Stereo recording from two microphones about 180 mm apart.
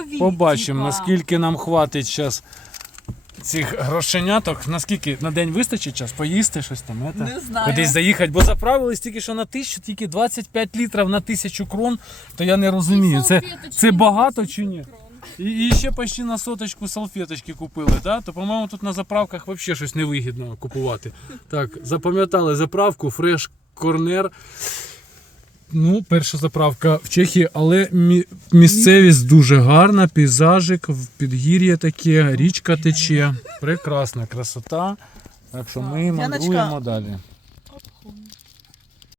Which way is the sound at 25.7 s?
35° left (ahead or behind).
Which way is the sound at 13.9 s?
Centre (ahead or behind).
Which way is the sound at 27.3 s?
25° left (ahead or behind).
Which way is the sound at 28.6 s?
Centre (ahead or behind).